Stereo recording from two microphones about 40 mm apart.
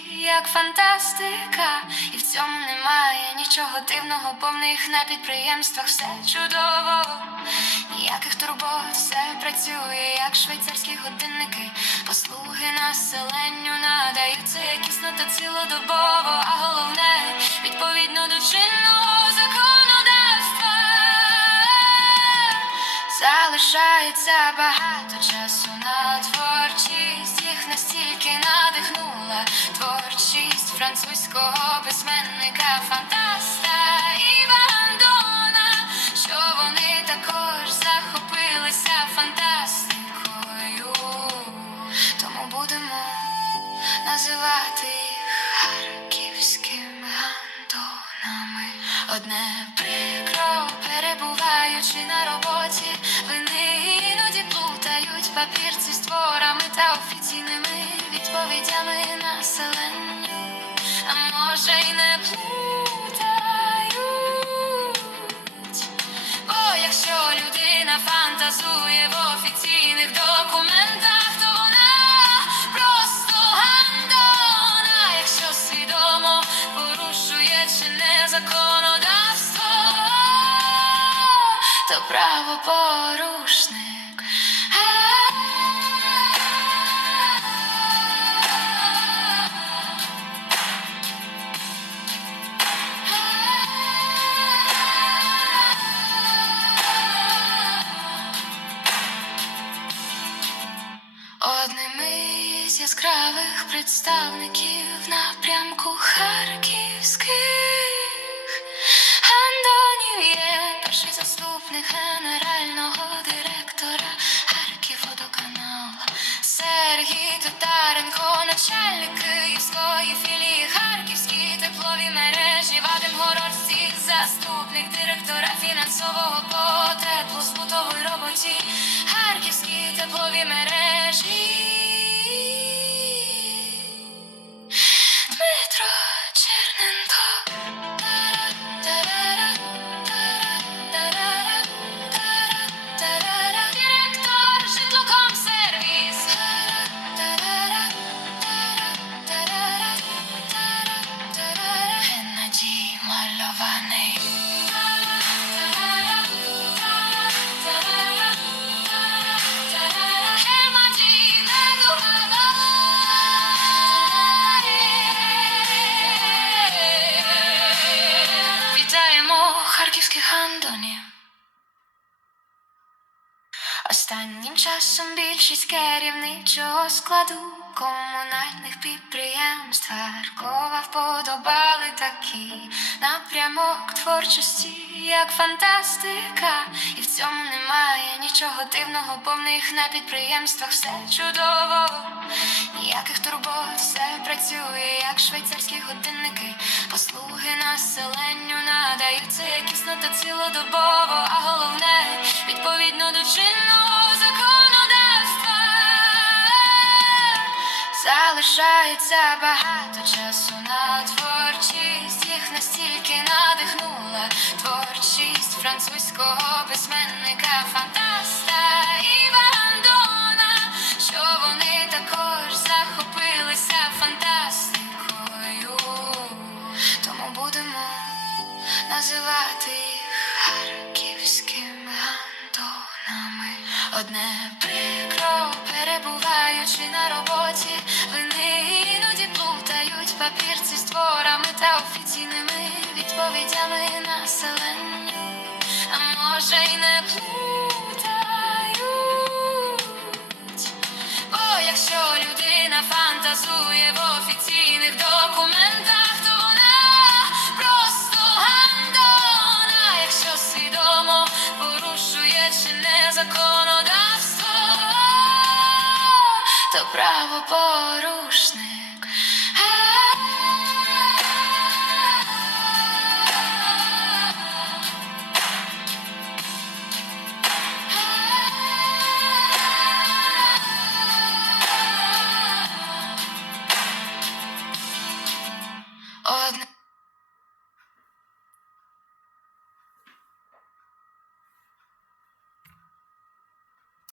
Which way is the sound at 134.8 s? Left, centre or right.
Right.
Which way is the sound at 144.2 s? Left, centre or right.
Right.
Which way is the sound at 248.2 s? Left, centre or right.
Right.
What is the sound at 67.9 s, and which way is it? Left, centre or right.
Music, right.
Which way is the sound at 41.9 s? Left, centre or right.
Right.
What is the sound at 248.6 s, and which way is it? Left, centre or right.
Music, right.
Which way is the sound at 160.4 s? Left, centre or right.
Right.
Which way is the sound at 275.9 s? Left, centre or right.
Right.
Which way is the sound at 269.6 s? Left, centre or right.
Right.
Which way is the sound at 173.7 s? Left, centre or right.
Centre.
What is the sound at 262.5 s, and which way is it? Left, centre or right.
Music, right.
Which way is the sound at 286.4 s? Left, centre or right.
Right.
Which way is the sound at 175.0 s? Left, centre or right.
Right.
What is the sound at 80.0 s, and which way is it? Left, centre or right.
Child singing, right.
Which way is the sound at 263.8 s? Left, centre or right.
Right.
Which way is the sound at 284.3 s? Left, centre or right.
Right.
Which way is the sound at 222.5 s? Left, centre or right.
Centre.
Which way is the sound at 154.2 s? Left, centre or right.
Right.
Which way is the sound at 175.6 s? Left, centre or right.
Right.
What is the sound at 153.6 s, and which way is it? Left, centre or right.
Music, centre.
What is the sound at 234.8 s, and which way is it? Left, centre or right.
Music, right.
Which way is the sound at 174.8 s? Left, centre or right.
Right.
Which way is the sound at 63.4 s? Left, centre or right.
Right.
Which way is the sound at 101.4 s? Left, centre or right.
Right.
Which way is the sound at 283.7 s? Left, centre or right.
Right.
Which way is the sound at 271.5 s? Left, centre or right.
Right.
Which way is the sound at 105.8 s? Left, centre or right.
Right.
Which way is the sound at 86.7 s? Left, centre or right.
Right.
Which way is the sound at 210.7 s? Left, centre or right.
Right.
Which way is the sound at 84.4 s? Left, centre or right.
Right.